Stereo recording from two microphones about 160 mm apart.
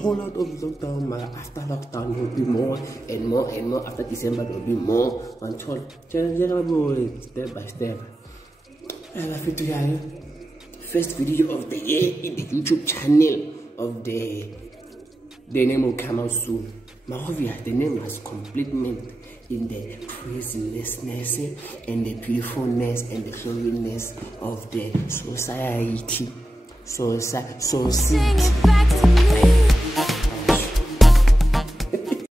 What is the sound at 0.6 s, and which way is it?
Speech, 20° left (ahead or behind).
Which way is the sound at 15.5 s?
15° left (ahead or behind).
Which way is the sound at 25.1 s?
15° left (ahead or behind).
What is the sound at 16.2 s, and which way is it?
A man's voice, 15° left (ahead or behind).